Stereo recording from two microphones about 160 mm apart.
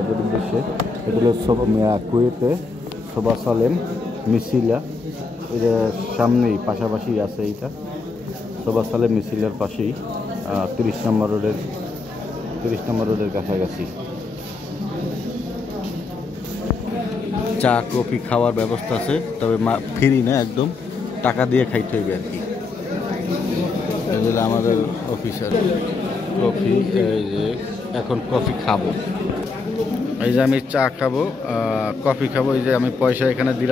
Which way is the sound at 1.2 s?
25° right (ahead or behind).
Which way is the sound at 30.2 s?
5° right (ahead or behind).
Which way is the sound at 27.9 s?
Centre (ahead or behind).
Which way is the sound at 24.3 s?
15° left (ahead or behind).